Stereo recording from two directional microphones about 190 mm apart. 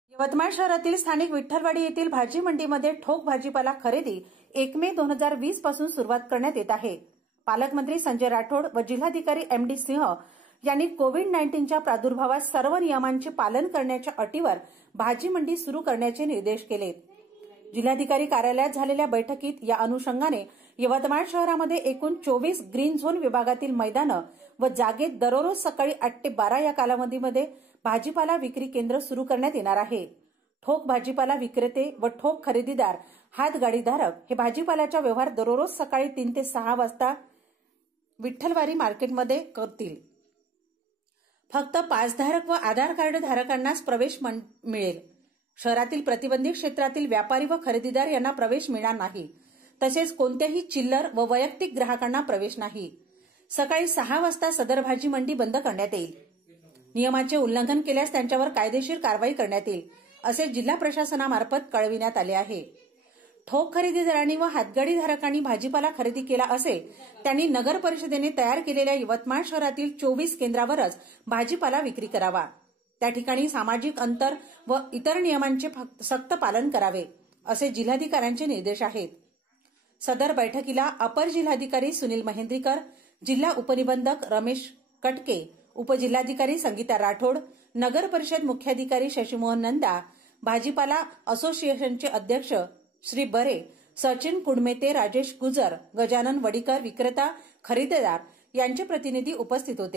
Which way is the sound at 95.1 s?
10° right (ahead or behind).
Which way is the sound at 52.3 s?
55° right (ahead or behind).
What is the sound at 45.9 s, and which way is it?
Speech, 55° right (ahead or behind).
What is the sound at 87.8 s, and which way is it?
Speech, 10° right (ahead or behind).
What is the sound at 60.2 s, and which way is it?
A woman's voice, 10° right (ahead or behind).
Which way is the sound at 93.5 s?
10° right (ahead or behind).